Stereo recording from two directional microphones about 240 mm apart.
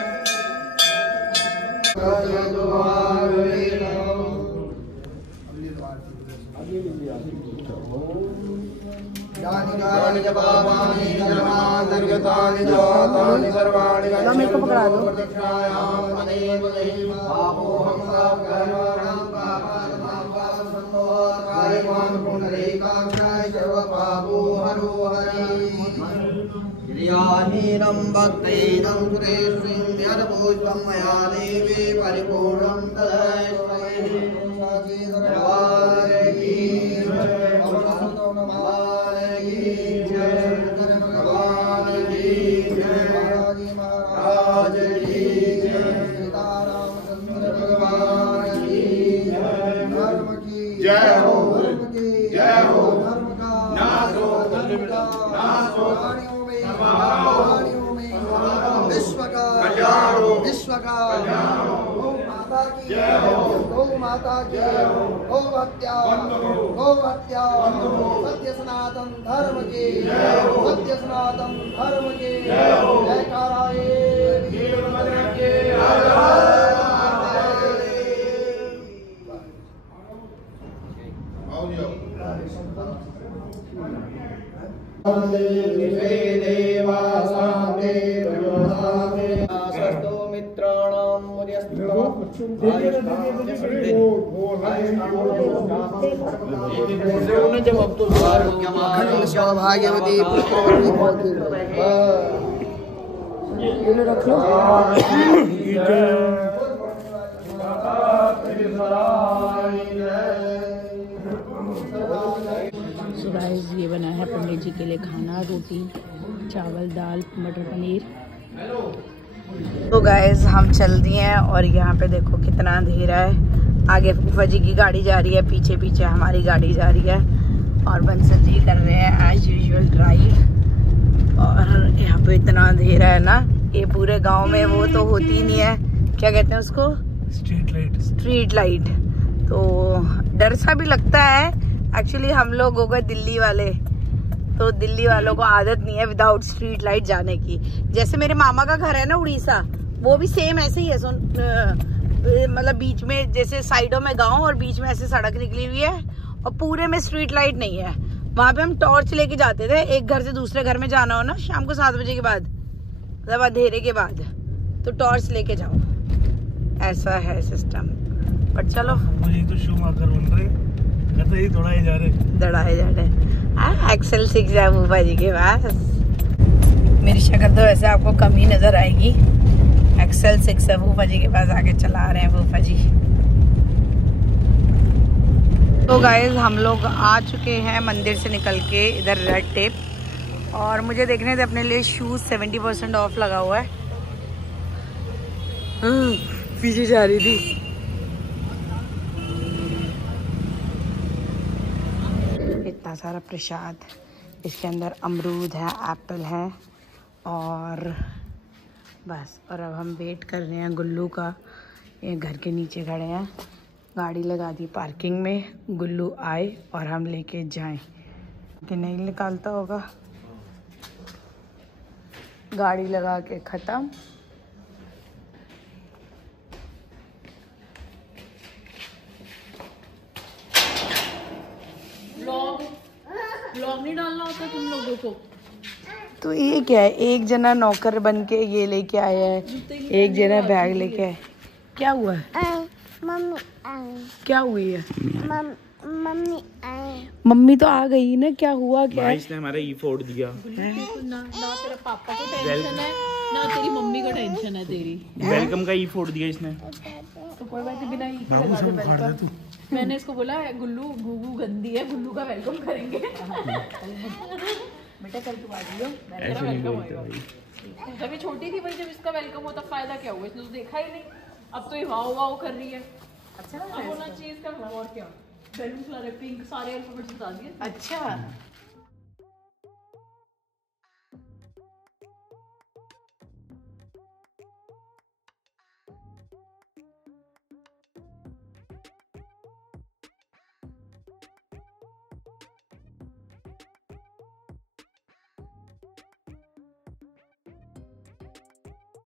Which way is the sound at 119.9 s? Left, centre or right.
Centre.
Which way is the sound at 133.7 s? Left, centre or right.
Centre.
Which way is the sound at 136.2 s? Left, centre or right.
Centre.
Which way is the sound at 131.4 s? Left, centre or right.
Left.